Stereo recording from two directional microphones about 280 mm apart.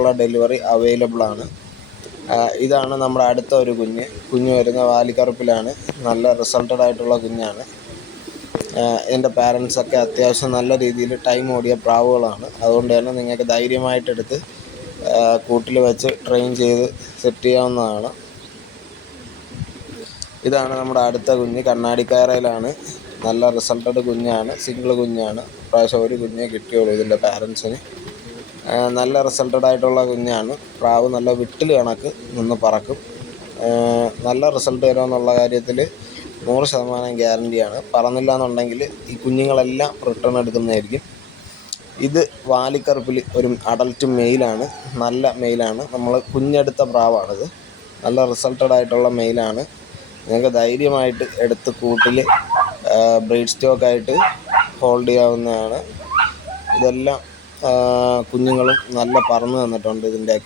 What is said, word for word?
ഉള്ള delivery available ആണ്. ഇതാണ് നമ്മുടെ അടുത്ത ഒരു കുഞ്ഞ് കുഞ്ഞ് വരുന്ന വാലിക്കറുപ്പിലാണ്. നല്ല റിസൾട്ടഡ് ആയിട്ടുള്ള കുഞ്ഞാണ്. ഇതിൻ്റെ പാരൻസൊക്കെ അത്യാവശ്യം നല്ല രീതിയിൽ ടൈം ഓടിയ പ്രാവുകളാണ്. അതുകൊണ്ട് തന്നെ നിങ്ങൾക്ക് ധൈര്യമായിട്ടെടുത്ത് കൂട്ടിൽ വെച്ച് ട്രെയിൻ ചെയ്ത് സെറ്റ് ചെയ്യാവുന്നതാണ്. ഇതാണ് നമ്മുടെ അടുത്ത കുഞ്ഞ്. കണ്ണാടിക്കയറയിലാണ്. നല്ല റിസൾട്ടഡ് കുഞ്ഞാണ്. സിംഗിൾ കുഞ്ഞാണ്. പ്രാവശ്യം ഒരു കുഞ്ഞേ കിട്ടിയുള്ളൂ ഇതിൻ്റെ പാരൻസിന്. നല്ല റിസൾട്ടഡ് ആയിട്ടുള്ള കുഞ്ഞാണ്. പ്രാവ് നല്ല വിട്ടിൽ കണക്ക് നിന്ന് പറക്കും. നല്ല റിസൾട്ട് വരുമെന്നുള്ള കാര്യത്തിൽ നൂറ് ശതമാനം ഗ്യാരണ്ടിയാണ്. പറന്നില്ല എന്നുണ്ടെങ്കിൽ ഈ കുഞ്ഞുങ്ങളെല്ലാം റിട്ടേൺ എടുക്കുന്നതായിരിക്കും. ഇത് വാലിക്കറുപ്പിൽ ഒരു അഡൽട്ട് മെയിലാണ്. നല്ല മെയിലാണ്. നമ്മൾ കുഞ്ഞെടുത്ത പ്രാവാണിത്. നല്ല റിസൾട്ടഡ് ആയിട്ടുള്ള മെയിലാണ്. നിങ്ങൾക്ക് ധൈര്യമായിട്ട് എടുത്ത് കൂട്ടിൽ ബ്രീഡ് സ്റ്റോക്കായിട്ട് ഹോൾഡ് ചെയ്യാവുന്നതാണ്. ഇതെല്ലാം കുഞ്ഞുങ്ങളും നല്ല പറന്ന് തന്നിട്ടുണ്ട് ഇതിൻ്റെയൊക്കെ.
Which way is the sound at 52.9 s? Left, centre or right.
Left.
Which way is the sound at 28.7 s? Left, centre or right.
Left.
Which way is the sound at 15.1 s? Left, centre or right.
Left.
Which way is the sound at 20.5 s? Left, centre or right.
Left.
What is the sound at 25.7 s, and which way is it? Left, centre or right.
Speech, left.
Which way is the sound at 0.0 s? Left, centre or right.
Left.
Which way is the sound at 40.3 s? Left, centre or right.
Left.